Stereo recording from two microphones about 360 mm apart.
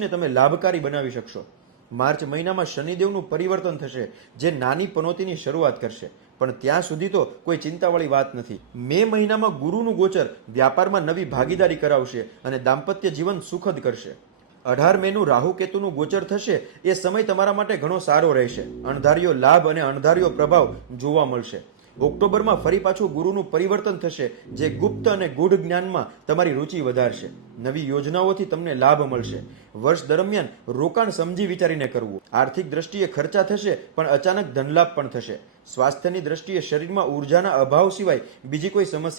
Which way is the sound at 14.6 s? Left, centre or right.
Right.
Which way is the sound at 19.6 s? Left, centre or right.
Right.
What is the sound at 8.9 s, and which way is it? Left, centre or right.
A man's voice, right.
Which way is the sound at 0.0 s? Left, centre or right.
Right.